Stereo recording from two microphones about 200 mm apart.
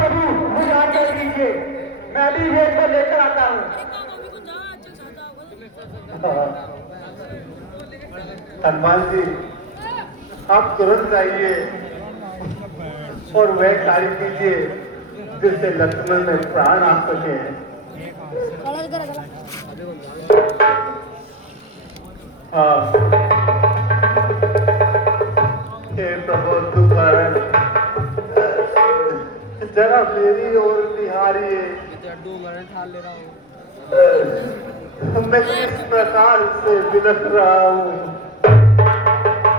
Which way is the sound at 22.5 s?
55° left (ahead or behind).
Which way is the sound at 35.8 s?
45° left (ahead or behind).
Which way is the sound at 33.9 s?
65° left (ahead or behind).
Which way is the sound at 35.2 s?
45° left (ahead or behind).